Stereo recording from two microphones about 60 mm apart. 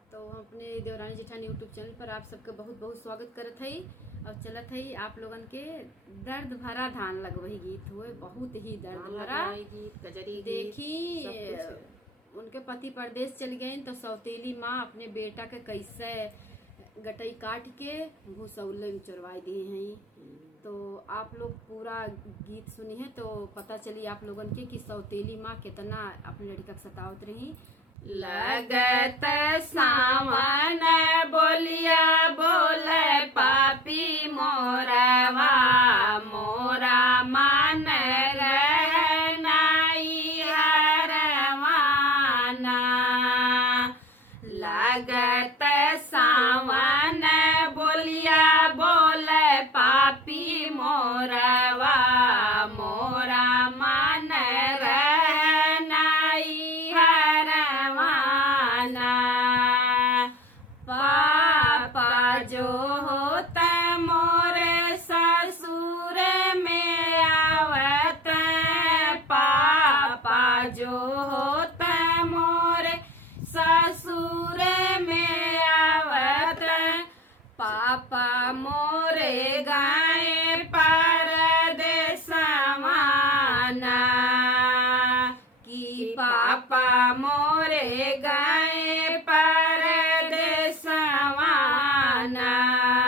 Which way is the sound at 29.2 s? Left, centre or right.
Left.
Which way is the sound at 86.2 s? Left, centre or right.
Left.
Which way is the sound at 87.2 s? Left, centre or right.
Right.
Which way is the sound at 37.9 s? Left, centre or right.
Left.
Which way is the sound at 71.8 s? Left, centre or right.
Left.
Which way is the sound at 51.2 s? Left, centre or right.
Right.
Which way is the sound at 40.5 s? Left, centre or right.
Left.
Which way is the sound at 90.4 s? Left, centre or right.
Left.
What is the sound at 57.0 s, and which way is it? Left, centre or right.
Female singing, left.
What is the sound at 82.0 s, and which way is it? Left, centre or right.
Female singing, left.